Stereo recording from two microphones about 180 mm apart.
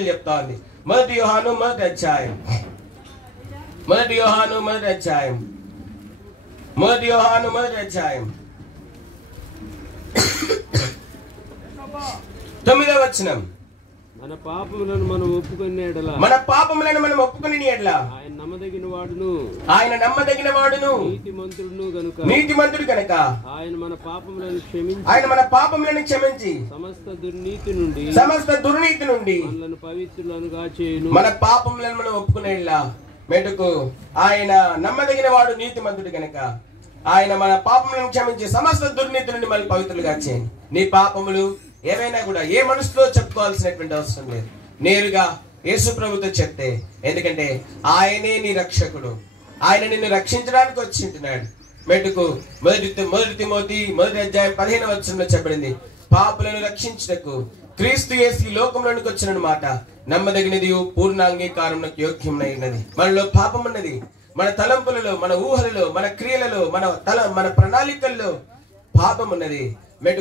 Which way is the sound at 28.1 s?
35° left (ahead or behind).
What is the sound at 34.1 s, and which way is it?
A man's voice, 35° left (ahead or behind).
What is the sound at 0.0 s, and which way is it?
A man's voice, 35° left (ahead or behind).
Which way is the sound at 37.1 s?
35° left (ahead or behind).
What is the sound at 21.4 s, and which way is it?
A man's voice, 30° left (ahead or behind).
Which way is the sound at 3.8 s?
35° left (ahead or behind).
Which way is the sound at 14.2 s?
35° left (ahead or behind).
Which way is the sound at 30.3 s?
30° left (ahead or behind).